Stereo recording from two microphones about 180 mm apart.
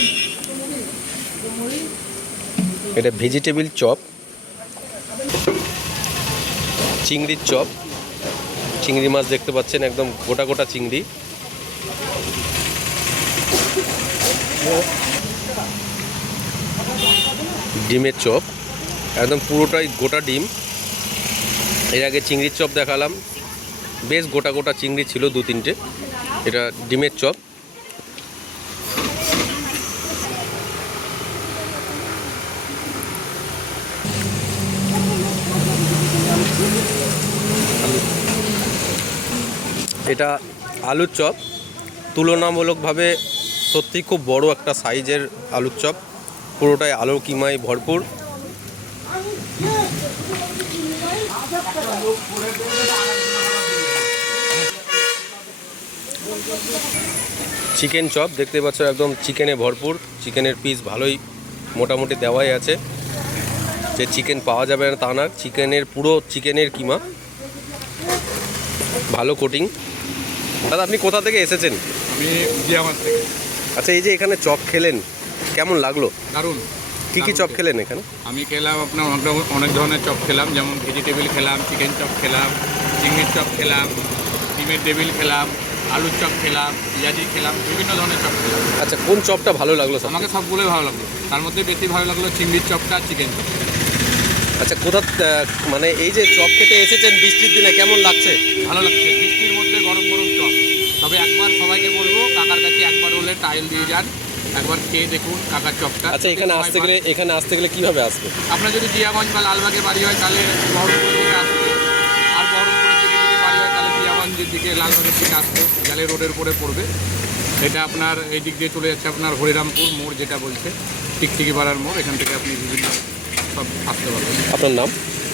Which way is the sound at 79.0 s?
5° right (ahead or behind).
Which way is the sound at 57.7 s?
5° left (ahead or behind).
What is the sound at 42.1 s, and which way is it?
Speech, 10° left (ahead or behind).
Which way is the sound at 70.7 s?
5° right (ahead or behind).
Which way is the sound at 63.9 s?
5° left (ahead or behind).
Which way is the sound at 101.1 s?
25° right (ahead or behind).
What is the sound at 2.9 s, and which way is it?
Speech, centre (ahead or behind).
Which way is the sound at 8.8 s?
Centre (ahead or behind).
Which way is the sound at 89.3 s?
20° right (ahead or behind).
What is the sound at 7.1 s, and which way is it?
Speech, centre (ahead or behind).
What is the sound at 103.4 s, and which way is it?
Speech, 25° right (ahead or behind).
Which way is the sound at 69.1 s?
5° left (ahead or behind).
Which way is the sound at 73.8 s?
15° right (ahead or behind).